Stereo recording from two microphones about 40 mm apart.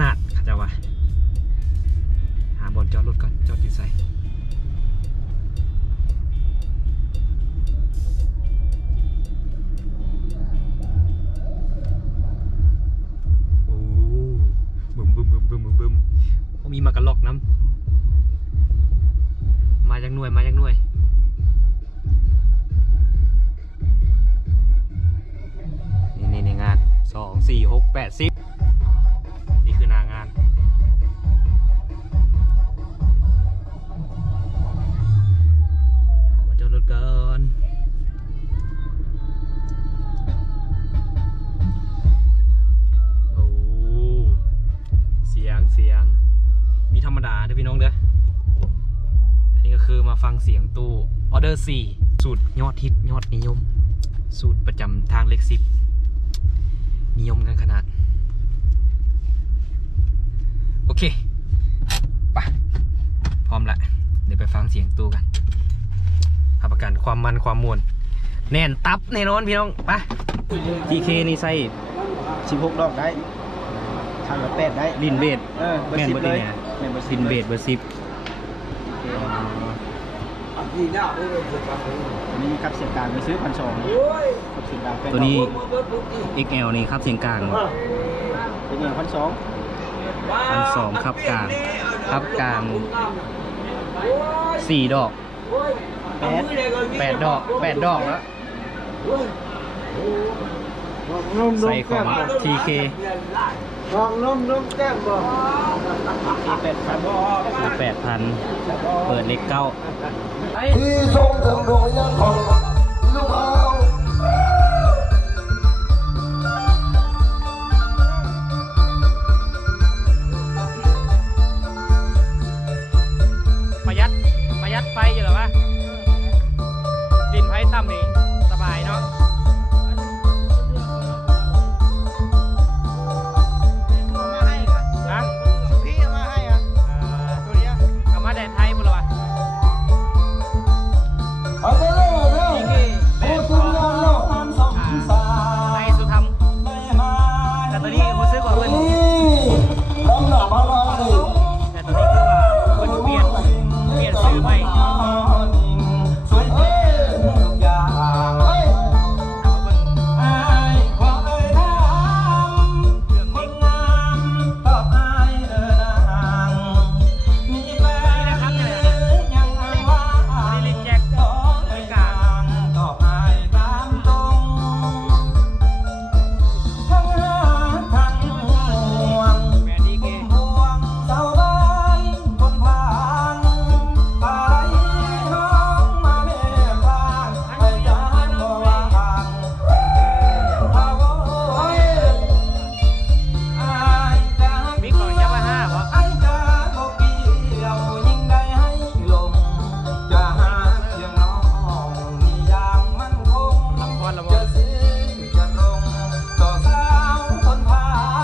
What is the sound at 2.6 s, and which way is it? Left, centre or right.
Music, centre.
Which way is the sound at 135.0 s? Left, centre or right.
Left.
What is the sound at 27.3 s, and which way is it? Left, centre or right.
Speech, centre.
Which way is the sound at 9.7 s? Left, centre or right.
Centre.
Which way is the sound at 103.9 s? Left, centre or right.
Centre.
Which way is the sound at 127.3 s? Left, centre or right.
Centre.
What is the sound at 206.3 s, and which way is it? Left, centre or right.
Music, left.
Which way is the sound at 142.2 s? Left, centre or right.
Left.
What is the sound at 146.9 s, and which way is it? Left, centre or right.
Music, left.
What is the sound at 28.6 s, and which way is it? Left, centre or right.
Music, left.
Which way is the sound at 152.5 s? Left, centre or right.
Left.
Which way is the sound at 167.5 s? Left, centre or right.
Left.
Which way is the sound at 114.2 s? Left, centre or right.
Left.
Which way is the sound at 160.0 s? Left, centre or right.
Left.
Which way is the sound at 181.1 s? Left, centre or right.
Left.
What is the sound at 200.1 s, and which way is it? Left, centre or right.
Jingle bell, left.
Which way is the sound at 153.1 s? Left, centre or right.
Left.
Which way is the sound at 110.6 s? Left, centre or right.
Left.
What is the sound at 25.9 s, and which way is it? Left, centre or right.
Music, centre.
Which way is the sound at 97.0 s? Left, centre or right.
Centre.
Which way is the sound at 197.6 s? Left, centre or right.
Left.